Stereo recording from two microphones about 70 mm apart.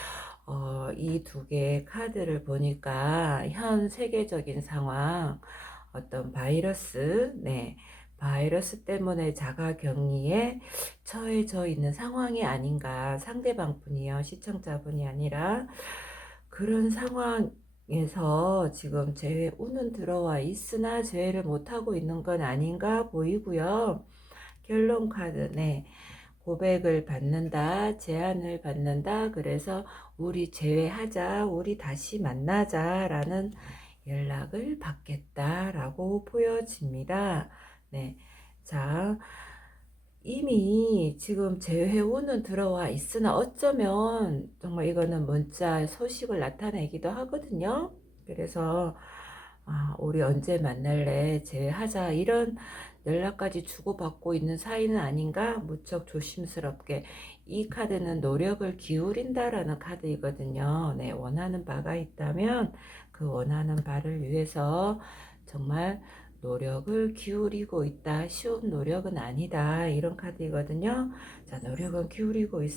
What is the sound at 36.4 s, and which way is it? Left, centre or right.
Speech, right.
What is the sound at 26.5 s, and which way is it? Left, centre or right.
Speech, centre.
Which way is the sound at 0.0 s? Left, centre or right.
Right.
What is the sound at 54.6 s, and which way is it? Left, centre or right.
Speech, centre.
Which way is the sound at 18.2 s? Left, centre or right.
Right.